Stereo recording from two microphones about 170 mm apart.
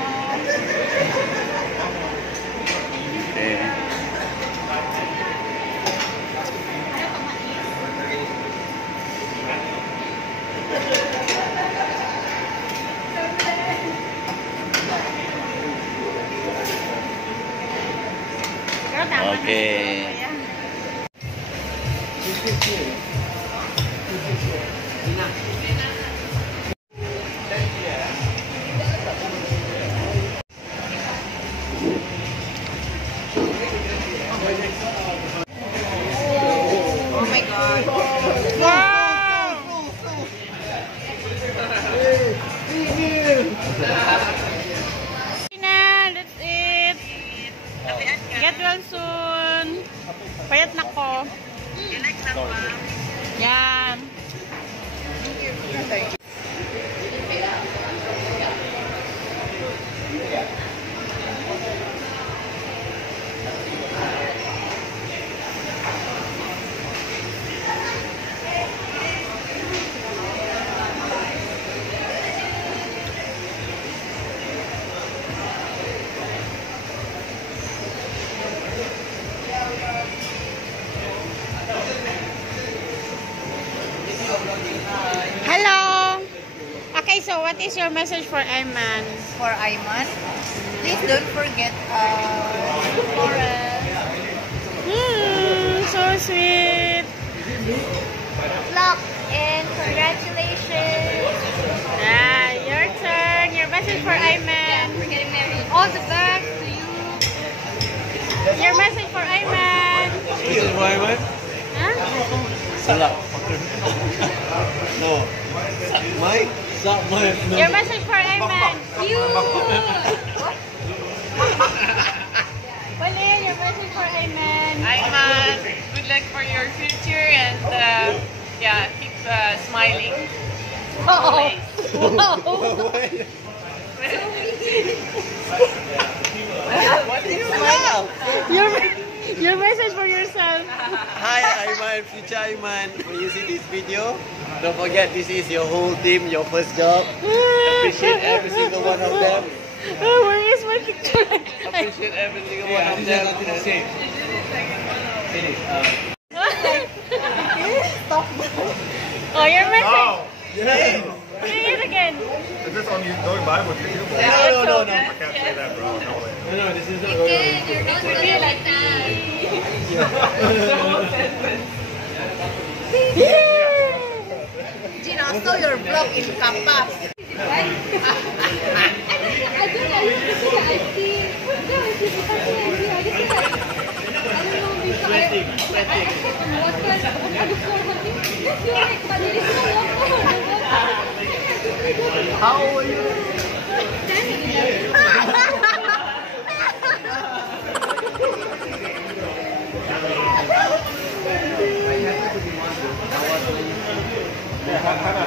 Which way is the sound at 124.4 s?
20° right (ahead or behind).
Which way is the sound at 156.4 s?
Centre (ahead or behind).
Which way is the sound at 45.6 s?
10° right (ahead or behind).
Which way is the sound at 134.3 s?
15° right (ahead or behind).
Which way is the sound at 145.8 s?
10° left (ahead or behind).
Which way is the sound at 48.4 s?
10° right (ahead or behind).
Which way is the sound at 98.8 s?
5° left (ahead or behind).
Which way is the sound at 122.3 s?
60° right (ahead or behind).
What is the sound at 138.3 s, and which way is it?
Chatter, 20° right (ahead or behind).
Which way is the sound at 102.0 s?
5° right (ahead or behind).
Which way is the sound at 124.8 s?
5° left (ahead or behind).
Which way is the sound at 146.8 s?
35° right (ahead or behind).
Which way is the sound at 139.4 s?
20° right (ahead or behind).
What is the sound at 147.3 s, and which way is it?
Speech, 20° right (ahead or behind).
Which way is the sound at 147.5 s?
Centre (ahead or behind).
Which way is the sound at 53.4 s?
15° right (ahead or behind).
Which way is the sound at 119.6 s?
50° left (ahead or behind).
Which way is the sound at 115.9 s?
50° right (ahead or behind).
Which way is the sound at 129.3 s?
Centre (ahead or behind).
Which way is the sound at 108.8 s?
Centre (ahead or behind).